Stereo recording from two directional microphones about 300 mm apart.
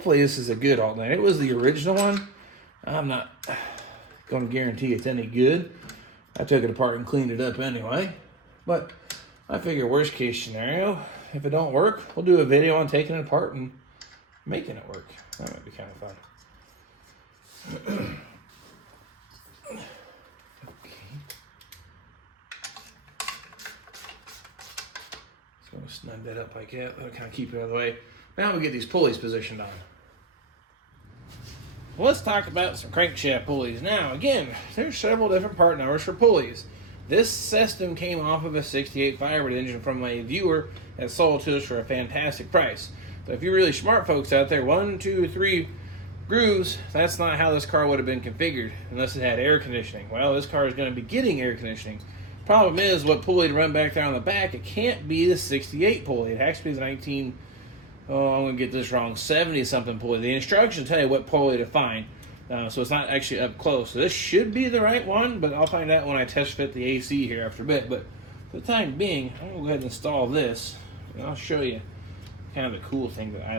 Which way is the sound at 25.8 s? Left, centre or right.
Right.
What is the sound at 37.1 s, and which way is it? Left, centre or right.
Speech, right.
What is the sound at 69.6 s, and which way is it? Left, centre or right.
Speech, right.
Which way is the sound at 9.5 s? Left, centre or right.
Right.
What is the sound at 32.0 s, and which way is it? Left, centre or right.
Speech, right.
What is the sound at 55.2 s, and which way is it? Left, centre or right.
Speech, right.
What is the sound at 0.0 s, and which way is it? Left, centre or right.
Speech, right.